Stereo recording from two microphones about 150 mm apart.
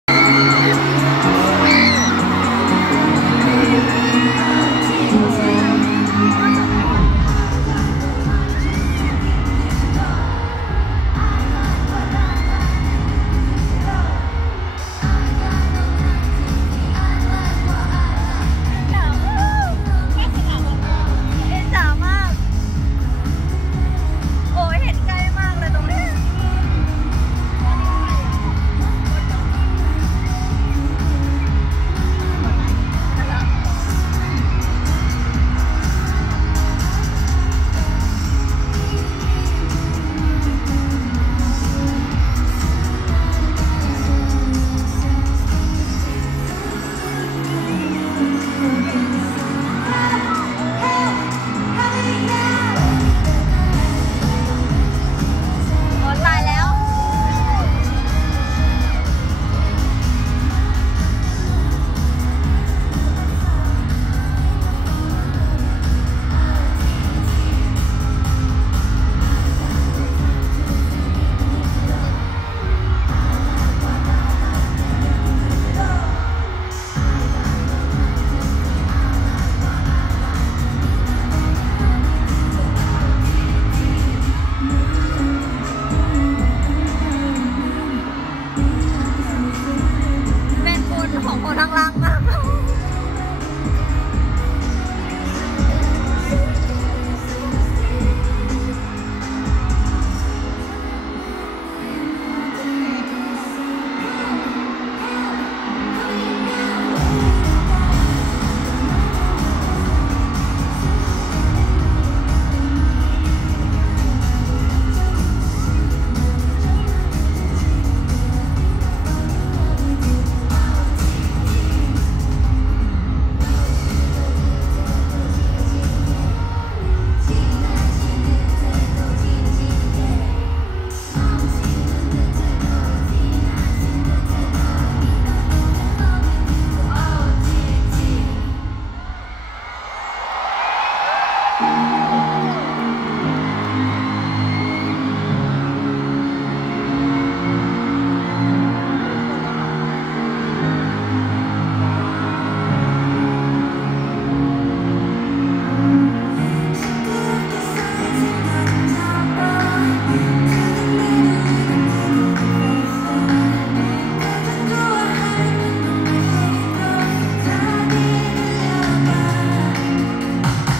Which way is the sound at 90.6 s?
25° right (ahead or behind).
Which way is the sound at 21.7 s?
15° right (ahead or behind).